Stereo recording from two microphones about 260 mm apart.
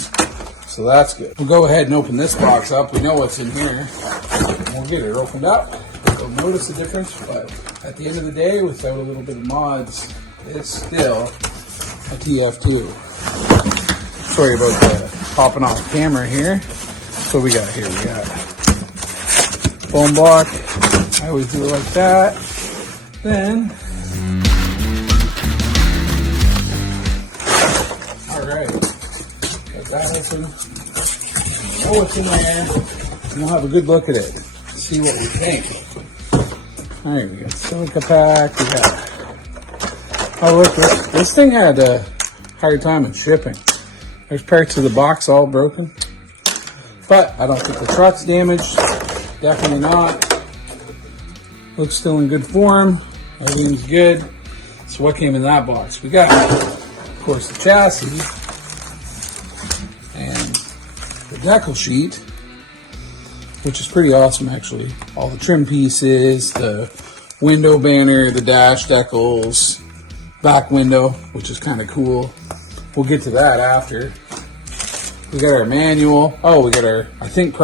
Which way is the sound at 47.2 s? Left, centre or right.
Centre.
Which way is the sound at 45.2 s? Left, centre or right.
Centre.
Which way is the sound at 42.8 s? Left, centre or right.
Centre.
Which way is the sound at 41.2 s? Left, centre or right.
Centre.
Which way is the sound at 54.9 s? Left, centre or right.
Left.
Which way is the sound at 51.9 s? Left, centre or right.
Centre.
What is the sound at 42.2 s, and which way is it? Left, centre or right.
Music, centre.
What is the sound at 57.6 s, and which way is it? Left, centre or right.
Speech, left.